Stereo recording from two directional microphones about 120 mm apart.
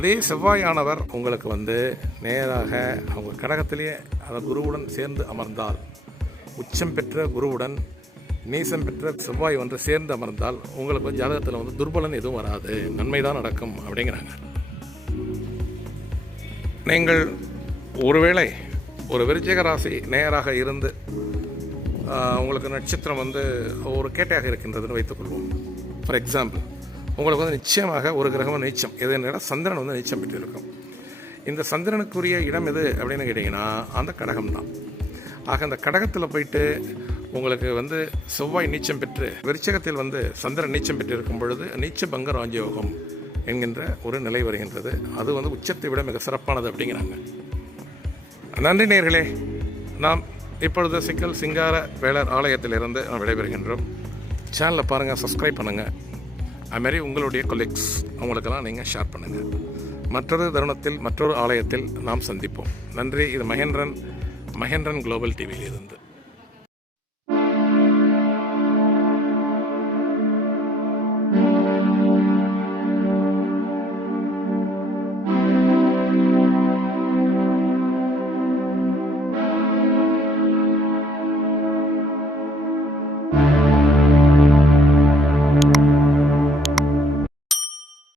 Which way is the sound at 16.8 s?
Centre (ahead or behind).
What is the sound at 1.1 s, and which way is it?
Speech, 25° right (ahead or behind).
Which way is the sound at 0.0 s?
15° right (ahead or behind).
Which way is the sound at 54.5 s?
30° right (ahead or behind).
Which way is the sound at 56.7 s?
10° right (ahead or behind).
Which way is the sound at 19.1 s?
10° right (ahead or behind).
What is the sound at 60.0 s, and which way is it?
A man's voice, 25° right (ahead or behind).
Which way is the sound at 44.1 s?
25° right (ahead or behind).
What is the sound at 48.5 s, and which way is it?
A man's voice, 20° right (ahead or behind).